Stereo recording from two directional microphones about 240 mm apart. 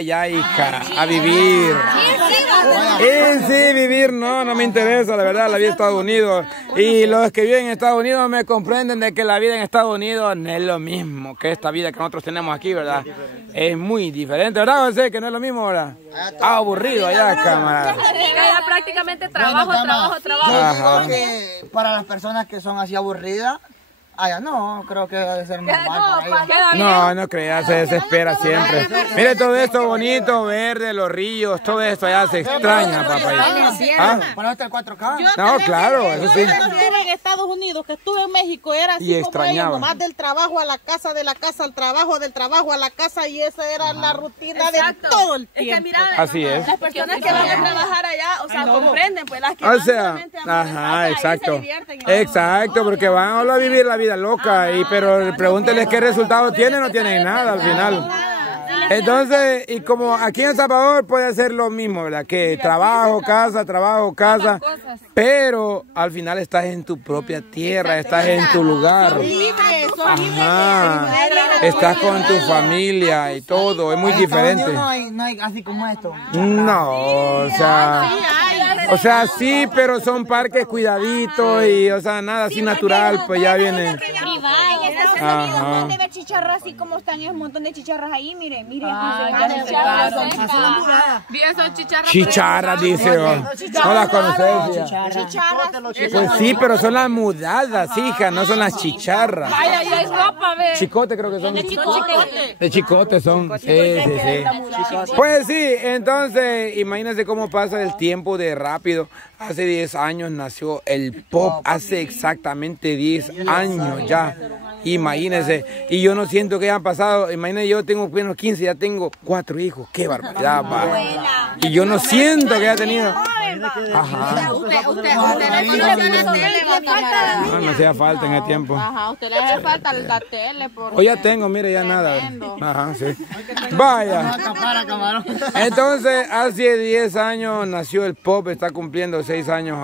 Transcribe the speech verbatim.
Ya, hija, a vivir. Y sí, vivir no, no me interesa, la verdad, la vida en Estados Unidos. Y los que viven en Estados Unidos me comprenden de que la vida en Estados Unidos no es lo mismo que esta vida que nosotros tenemos aquí, ¿verdad? Es muy diferente, ¿verdad, José? Que no es lo mismo, ¿verdad? Ah, aburrido allá, cámara. Allá prácticamente trabajo, trabajo, trabajo. Ajá. Para las personas que son así aburridas, allá no, creo que debe ser normal. No, no creas, se desespera siempre. Mire todo esto bonito, verde, los ríos, todo esto allá se extraña, papá. ¿Ah? ¿Para el cuatro K? No, claro, eso sí. Yo estuve en Estados Unidos, que estuve en México, era así y como ellos, nomás del trabajo a la casa, de la casa al trabajo, del trabajo a la casa, y esa era la rutina de todo el tiempo. Es que mira, así es. Las personas que van a trabajar allá, o sea, comprenden, pues las que van solamente a ajá, exacto. Exacto, porque van a vivir la vida loca, y pero pregúntenles qué resultado tienen, no tienen nada al final. Entonces, y como aquí en El Salvador puede ser lo mismo, ¿verdad? Que trabajo, casa, trabajo, casa, pero al final estás en tu propia tierra, estás en tu lugar. Ajá. Estás con tu familia y todo, es muy diferente. No hay, no hay así como esto. No, o sea... O sea, sí, pero son parques cuidaditos y, o sea, nada así natural, pues ya viene. Ajá. Un montón de ver chicharras, así como están, es un montón de chicharras ahí, mire, mire. Bien, son chicharras. Chicharras, dice. No las conoces. Pues sí, pero son las mudadas, hija, no son las chicharras. Ay, ay, ay, ropa, ve. Chicote creo que son. De chicote. De chicote son. Sí, sí, sí. Pues sí, entonces, imagínense cómo pasa el tiempo de rápido. Hace diez años nació el pop, hace exactamente diez años ya. Imagínense, y yo no siento que hayan pasado, imagínense, yo tengo menos quince, ya tengo cuatro hijos, qué barbaridad, va. Y yo no siento que haya tenido. Ajá. Usted, usted, no, no hacía falta en el tiempo. Ajá, usted le hace falta la tele. O ya tengo, mire, ya nada. Ajá, sí. Vaya. Entonces, hace diez años nació el pop, está cumpliendo seis años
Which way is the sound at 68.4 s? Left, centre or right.
Left.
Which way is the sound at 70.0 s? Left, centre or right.
Centre.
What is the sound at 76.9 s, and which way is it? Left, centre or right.
Speech, left.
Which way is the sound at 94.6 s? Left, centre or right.
Left.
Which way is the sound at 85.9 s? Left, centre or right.
Centre.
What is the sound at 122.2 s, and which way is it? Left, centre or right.
A woman's voice, centre.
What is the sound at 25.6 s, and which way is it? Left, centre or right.
Speech, centre.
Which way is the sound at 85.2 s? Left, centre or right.
Centre.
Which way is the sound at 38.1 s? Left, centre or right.
Centre.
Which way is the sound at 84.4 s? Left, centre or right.
Left.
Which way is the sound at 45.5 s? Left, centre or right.
Left.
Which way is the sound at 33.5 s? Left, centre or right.
Right.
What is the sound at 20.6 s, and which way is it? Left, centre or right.
Speech, centre.